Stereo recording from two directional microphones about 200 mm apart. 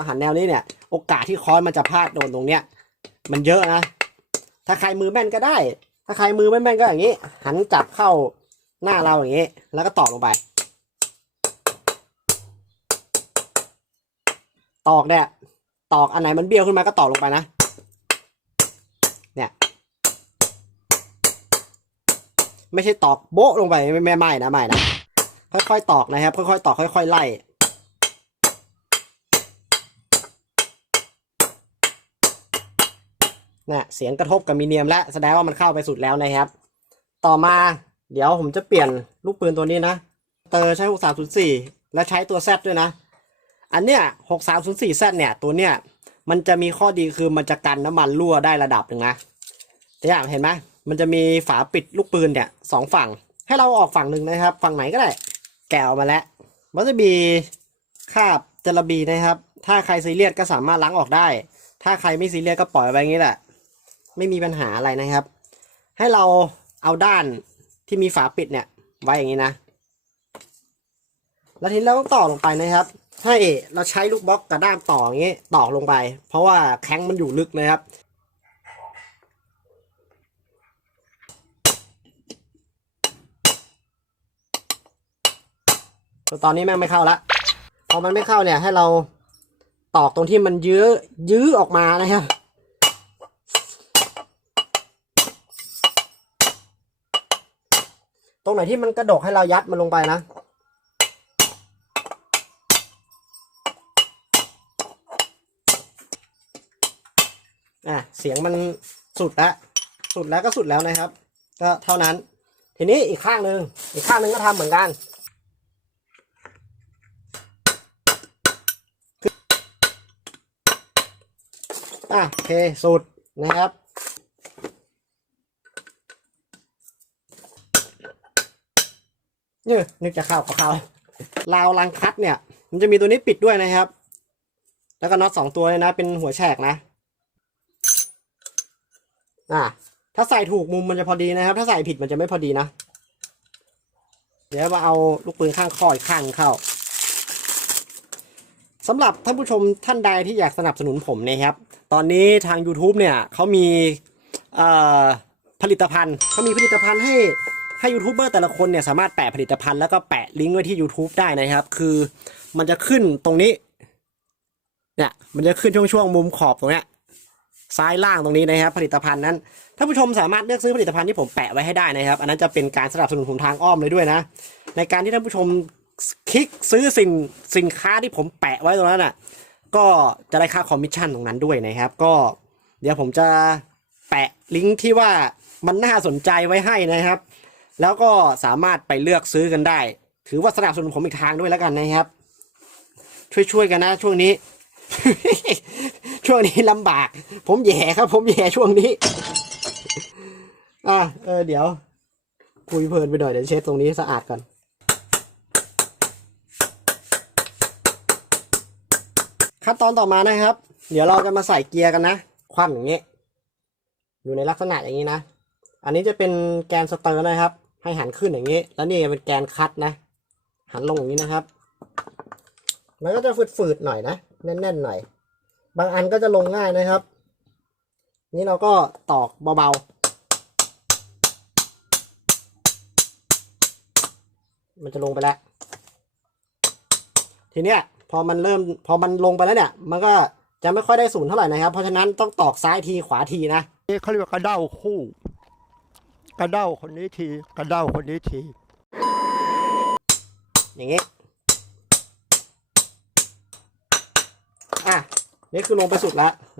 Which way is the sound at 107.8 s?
40° right (ahead or behind).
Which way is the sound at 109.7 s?
20° right (ahead or behind).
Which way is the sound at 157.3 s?
Centre (ahead or behind).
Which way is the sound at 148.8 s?
35° right (ahead or behind).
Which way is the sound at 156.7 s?
50° right (ahead or behind).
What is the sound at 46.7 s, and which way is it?
Speech, 40° right (ahead or behind).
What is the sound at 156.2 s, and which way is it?
Speech, centre (ahead or behind).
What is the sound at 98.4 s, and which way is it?
Speech, 25° right (ahead or behind).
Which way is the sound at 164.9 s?
60° right (ahead or behind).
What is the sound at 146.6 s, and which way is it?
Crumpling, centre (ahead or behind).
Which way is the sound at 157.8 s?
45° right (ahead or behind).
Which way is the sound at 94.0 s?
Centre (ahead or behind).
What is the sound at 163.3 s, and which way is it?
Speech, 60° right (ahead or behind).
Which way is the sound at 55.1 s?
20° right (ahead or behind).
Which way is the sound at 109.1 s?
35° right (ahead or behind).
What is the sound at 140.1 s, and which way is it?
A woman's voice, 40° right (ahead or behind).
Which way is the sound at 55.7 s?
40° right (ahead or behind).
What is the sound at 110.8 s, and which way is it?
Speech, 45° right (ahead or behind).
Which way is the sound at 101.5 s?
Centre (ahead or behind).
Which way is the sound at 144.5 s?
35° right (ahead or behind).